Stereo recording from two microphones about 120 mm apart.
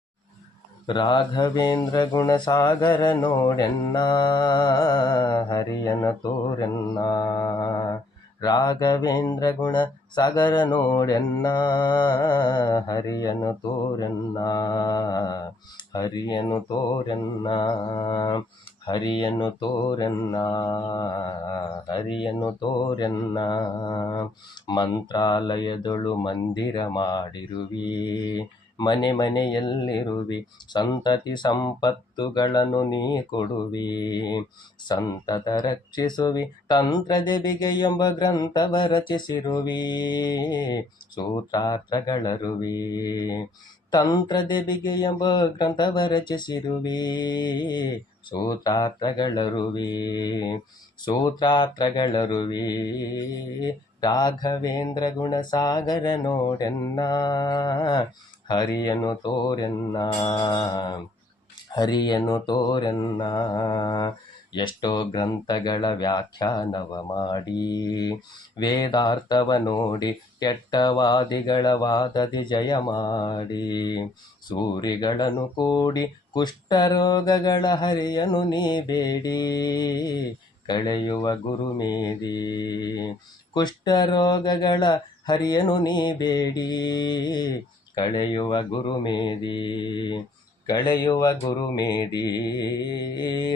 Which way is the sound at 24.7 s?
35° left (ahead or behind).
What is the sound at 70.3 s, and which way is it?
Speech, 35° left (ahead or behind).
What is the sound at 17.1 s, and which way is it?
Speech, 45° left (ahead or behind).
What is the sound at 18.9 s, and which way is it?
Mantra, 40° left (ahead or behind).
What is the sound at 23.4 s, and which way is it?
Mantra, 40° left (ahead or behind).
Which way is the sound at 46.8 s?
35° left (ahead or behind).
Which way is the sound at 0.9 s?
40° left (ahead or behind).